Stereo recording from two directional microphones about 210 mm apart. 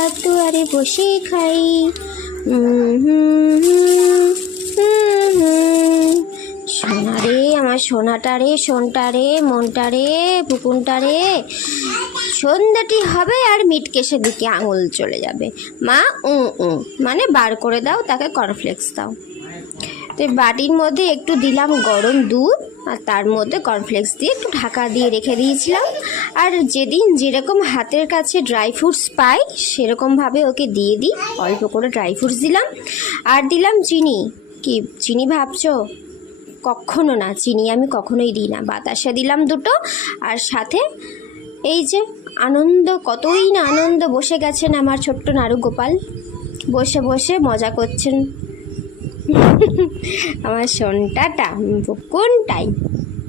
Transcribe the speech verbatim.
দুয়ারে বসে খাই। সোনা রে আমার সোনাটা রে, সোনটা রে, মনটা রে, পুকুনটা রে, সন্ধ্যাটি হবে আর মিটকেসের দিকে আঙুল চলে যাবে। মা উ উ মানে বার করে দাও, তাকে কর্নফ্লেক্স দাও। তো বাটির মধ্যে একটু দিলাম গরম দুধ আর তার মধ্যে কর্নফ্লেক্স দিয়ে একটু ঢাকা দিয়ে রেখে দিয়েছিলাম। আর যেদিন যেরকম হাতের কাছে ড্রাই ফ্রুটস পাই সেরকমভাবে ওকে দিয়ে দিই। অল্প করে ড্রাই ফ্রুটস দিলাম আর দিলাম চিনি। কি চিনি ভাবছো? কখনো না, চিনি আমি কখনোই দিই না। বাতাসা দিলাম দুটো আর সাথে এই যে আনন্দ, কতই না আনন্দ বসে গেছেন আমার ছোট্ট নাড়ু গোপাল, বসে বসে মজা করছেন। আমার সোনটাটা কোনটাই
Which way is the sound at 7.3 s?
35° left (ahead or behind).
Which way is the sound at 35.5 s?
35° left (ahead or behind).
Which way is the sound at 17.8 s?
35° left (ahead or behind).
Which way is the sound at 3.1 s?
25° left (ahead or behind).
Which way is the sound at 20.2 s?
35° left (ahead or behind).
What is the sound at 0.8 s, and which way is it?
A woman's voice, 35° left (ahead or behind).